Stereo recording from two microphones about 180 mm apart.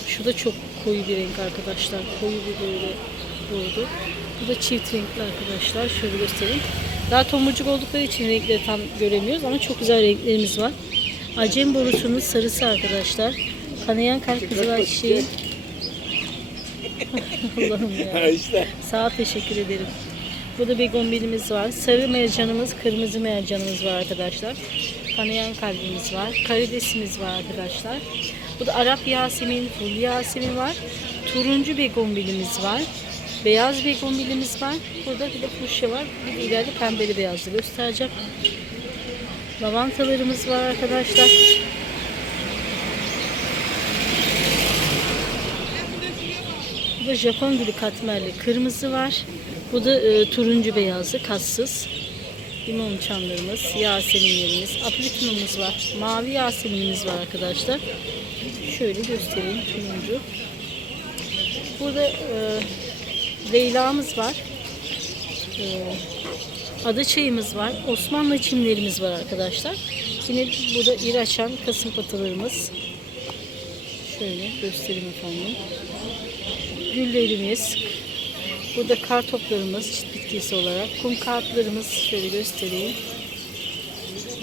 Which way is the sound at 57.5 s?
25° left (ahead or behind).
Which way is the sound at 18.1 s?
40° left (ahead or behind).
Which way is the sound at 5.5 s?
10° left (ahead or behind).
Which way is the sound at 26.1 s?
15° left (ahead or behind).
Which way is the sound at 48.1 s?
15° left (ahead or behind).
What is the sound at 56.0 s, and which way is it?
Speech, 10° left (ahead or behind).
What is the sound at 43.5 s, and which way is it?
Vehicle, 90° left.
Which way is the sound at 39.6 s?
15° left (ahead or behind).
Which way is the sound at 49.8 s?
25° left (ahead or behind).